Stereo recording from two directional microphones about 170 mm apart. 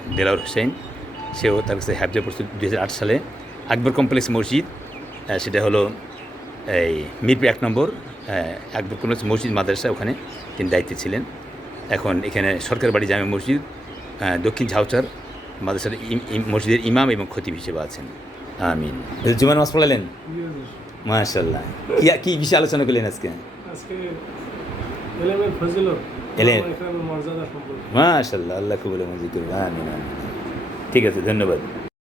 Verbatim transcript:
দেলাওয়ার হোসেন, সেও তার কাছে হাফজা পড়ছে দুই হাজার আট সালে। আকবর কমপ্লেক্স মসজিদ, সেটা হলো এই মিরপুর এক নম্বর আকবর কমপ্লেক্স মসজিদ মাদ্রাসা, ওখানে তিনি দায়িত্বে ছিলেন। এখন এখানে সরকার বাড়ি জামে মসজিদ দক্ষিণ ঝাউচার মাদ্রাসার মসজিদের ইমাম এবং খতিব হিসেবে আছেন। আমিন। জুমার নামাজ পড়ালেন? মাশাআল্লাহ। কি কি বিষয়ে আলোচনা করলেন আজকে? আজকে ইলমের ফজিলত, ইলম মর্যাদা সম্পর্কে। মাশাআল্লাহ, আল্লাহ কবুল মঞ্জুর করুন। আমিন আমিন। ঠিক আছে, ধন্যবাদ।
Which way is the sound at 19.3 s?
20° left (ahead or behind).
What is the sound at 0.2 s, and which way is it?
Speech, 5° left (ahead or behind).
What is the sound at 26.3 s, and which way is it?
A man's voice, 20° left (ahead or behind).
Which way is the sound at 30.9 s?
10° left (ahead or behind).